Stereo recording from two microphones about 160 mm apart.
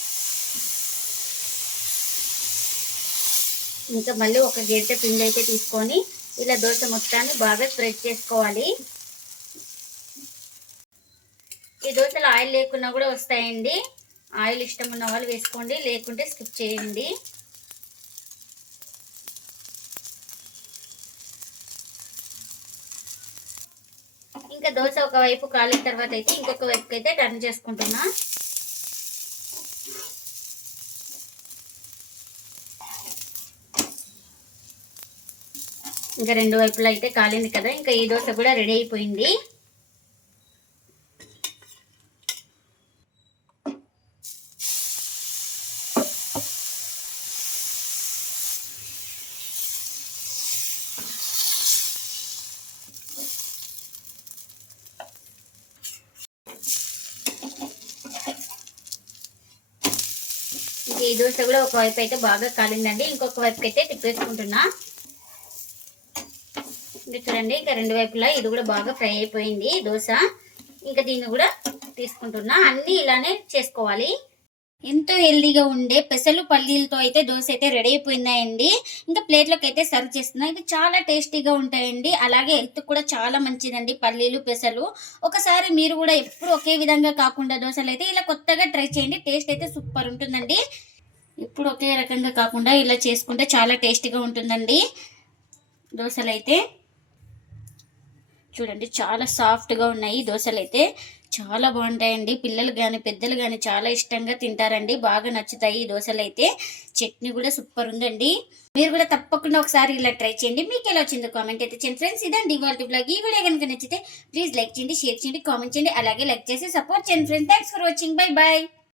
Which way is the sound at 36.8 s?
60° left (ahead or behind).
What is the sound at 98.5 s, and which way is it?
A woman's voice, 30° left (ahead or behind).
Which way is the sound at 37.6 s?
45° left (ahead or behind).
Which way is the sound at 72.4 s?
45° left (ahead or behind).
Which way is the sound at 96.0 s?
45° left (ahead or behind).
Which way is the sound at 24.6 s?
40° left (ahead or behind).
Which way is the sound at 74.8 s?
60° left (ahead or behind).